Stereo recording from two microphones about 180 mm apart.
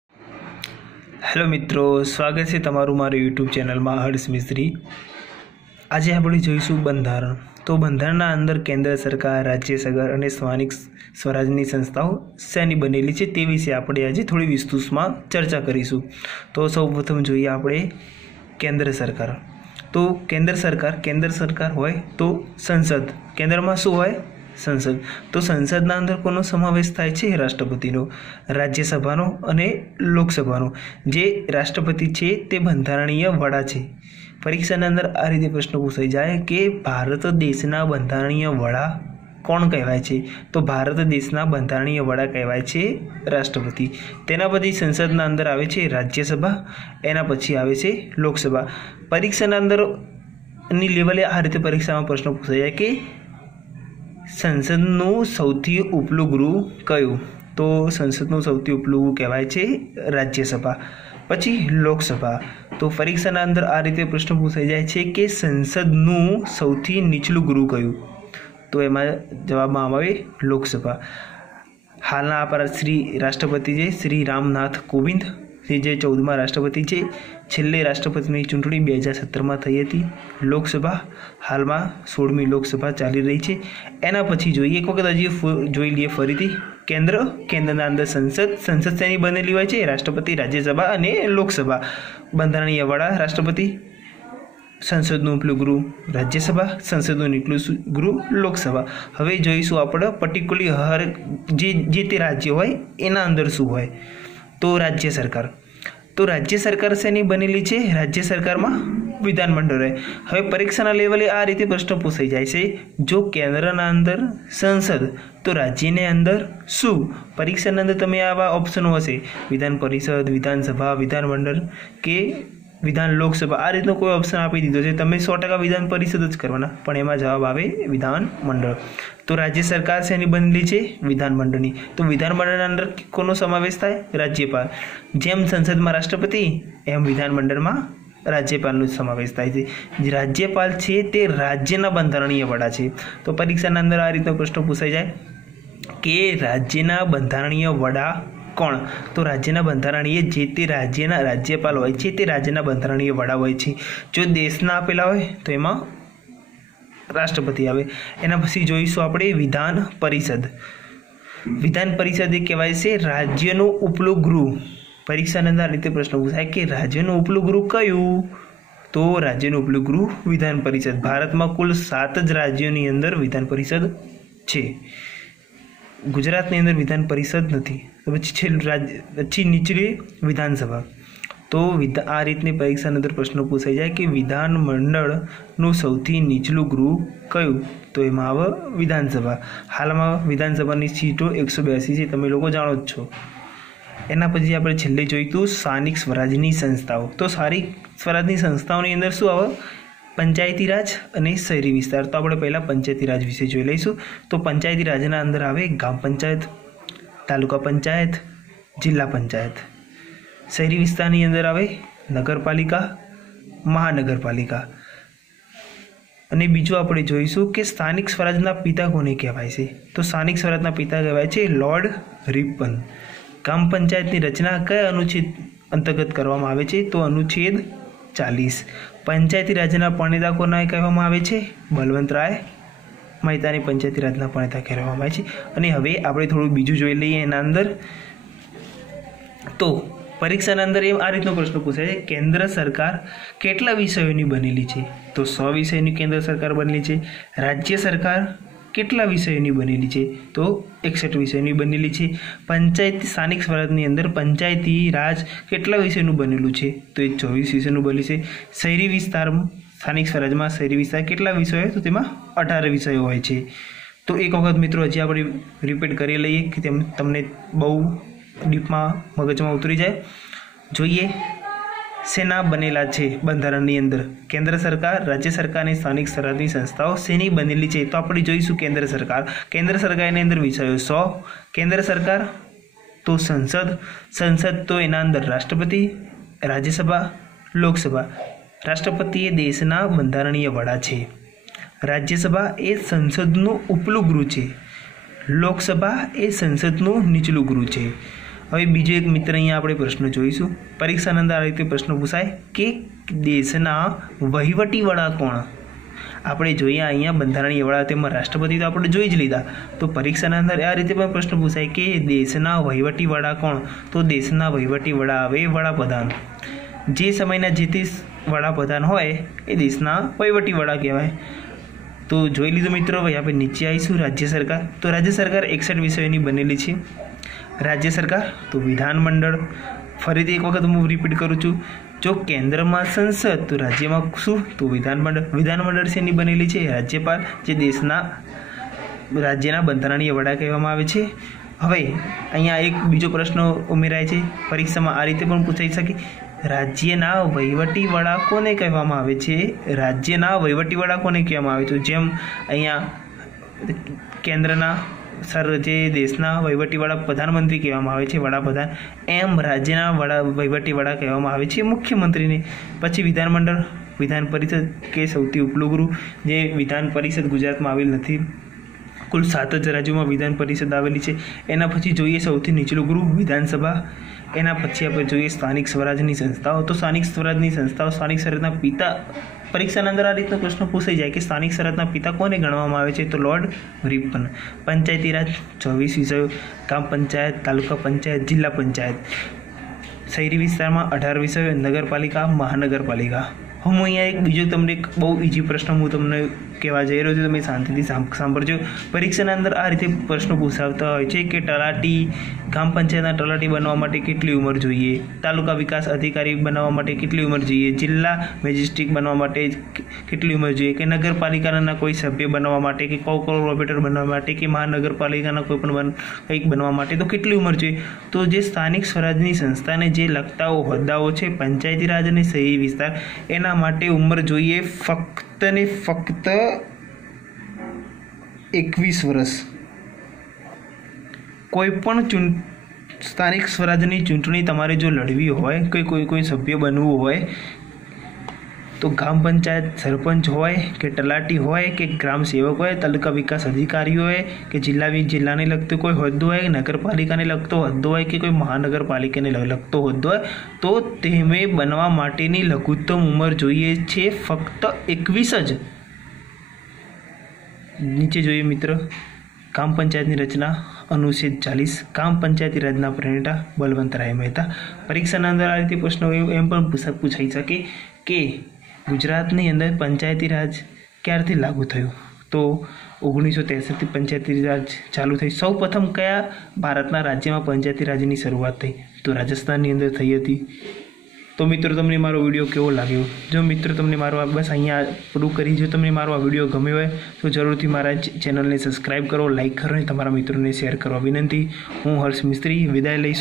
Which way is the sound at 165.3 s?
5° left (ahead or behind).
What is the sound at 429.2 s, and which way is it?
A man's voice, 65° left (ahead or behind).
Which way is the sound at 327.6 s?
Centre (ahead or behind).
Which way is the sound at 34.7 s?
5° left (ahead or behind).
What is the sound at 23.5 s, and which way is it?
Speech, centre (ahead or behind).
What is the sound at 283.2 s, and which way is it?
Speech, 5° left (ahead or behind).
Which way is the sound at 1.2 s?
Centre (ahead or behind).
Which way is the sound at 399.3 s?
5° left (ahead or behind).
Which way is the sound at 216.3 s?
5° left (ahead or behind).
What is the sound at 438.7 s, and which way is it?
A man's voice, centre (ahead or behind).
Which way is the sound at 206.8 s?
Centre (ahead or behind).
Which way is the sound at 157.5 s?
5° left (ahead or behind).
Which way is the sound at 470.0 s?
5° left (ahead or behind).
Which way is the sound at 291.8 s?
5° right (ahead or behind).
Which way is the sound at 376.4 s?
5° left (ahead or behind).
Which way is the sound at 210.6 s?
5° left (ahead or behind).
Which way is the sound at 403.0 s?
5° left (ahead or behind).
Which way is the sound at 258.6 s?
5° left (ahead or behind).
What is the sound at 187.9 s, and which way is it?
A man's voice, 5° left (ahead or behind).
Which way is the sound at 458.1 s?
Centre (ahead or behind).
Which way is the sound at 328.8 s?
10° left (ahead or behind).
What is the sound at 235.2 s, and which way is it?
A man's voice, 5° left (ahead or behind).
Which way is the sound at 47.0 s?
5° left (ahead or behind).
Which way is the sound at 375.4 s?
Centre (ahead or behind).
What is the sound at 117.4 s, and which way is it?
A man's voice, 5° left (ahead or behind).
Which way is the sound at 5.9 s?
Centre (ahead or behind).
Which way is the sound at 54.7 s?
5° left (ahead or behind).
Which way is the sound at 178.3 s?
5° left (ahead or behind).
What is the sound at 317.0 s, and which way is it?
A man's voice, 5° left (ahead or behind).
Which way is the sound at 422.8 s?
5° left (ahead or behind).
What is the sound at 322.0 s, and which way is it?
A man's voice, 5° left (ahead or behind).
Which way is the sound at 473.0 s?
5° left (ahead or behind).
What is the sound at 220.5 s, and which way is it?
Speech, 5° left (ahead or behind).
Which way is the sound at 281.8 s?
Centre (ahead or behind).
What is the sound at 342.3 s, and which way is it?
A man's voice, 5° left (ahead or behind).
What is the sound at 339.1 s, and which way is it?
Speech, 5° left (ahead or behind).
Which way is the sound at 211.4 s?
5° left (ahead or behind).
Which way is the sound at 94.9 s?
5° left (ahead or behind).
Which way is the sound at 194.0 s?
Centre (ahead or behind).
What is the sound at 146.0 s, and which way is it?
Speech, 5° left (ahead or behind).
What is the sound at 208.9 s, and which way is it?
Speech, centre (ahead or behind).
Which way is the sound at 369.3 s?
Centre (ahead or behind).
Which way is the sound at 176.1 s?
5° left (ahead or behind).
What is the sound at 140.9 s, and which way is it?
Speech, 5° left (ahead or behind).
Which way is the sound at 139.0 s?
Centre (ahead or behind).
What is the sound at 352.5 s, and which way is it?
Speech, 5° left (ahead or behind).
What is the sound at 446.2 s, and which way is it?
A man's voice, 5° left (ahead or behind).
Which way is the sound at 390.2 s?
5° left (ahead or behind).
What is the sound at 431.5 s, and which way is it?
A man's voice, 5° left (ahead or behind).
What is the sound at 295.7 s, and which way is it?
Speech, centre (ahead or behind).